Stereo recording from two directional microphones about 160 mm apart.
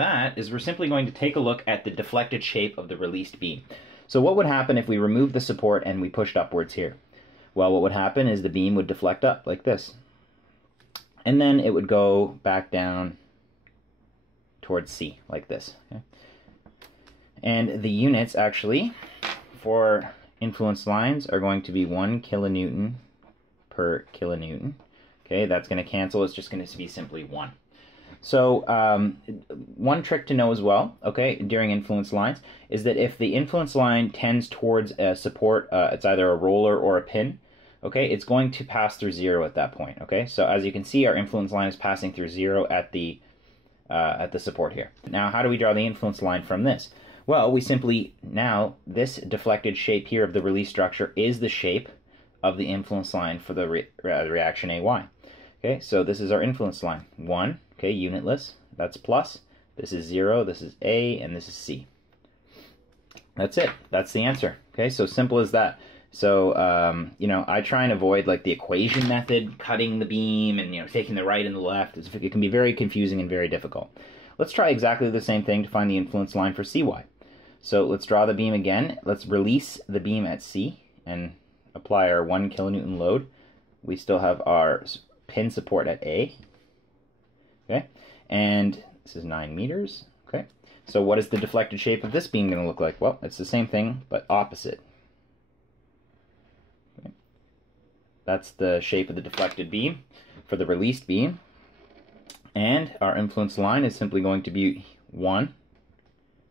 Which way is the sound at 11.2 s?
30° left (ahead or behind).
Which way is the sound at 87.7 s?
35° left (ahead or behind).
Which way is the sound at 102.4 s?
35° left (ahead or behind).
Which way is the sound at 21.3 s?
25° left (ahead or behind).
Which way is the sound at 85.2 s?
35° left (ahead or behind).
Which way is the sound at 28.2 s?
35° left (ahead or behind).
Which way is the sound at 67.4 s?
35° left (ahead or behind).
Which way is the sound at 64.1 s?
25° left (ahead or behind).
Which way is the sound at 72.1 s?
25° left (ahead or behind).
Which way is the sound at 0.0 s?
45° left (ahead or behind).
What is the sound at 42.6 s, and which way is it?
Speech, 35° left (ahead or behind).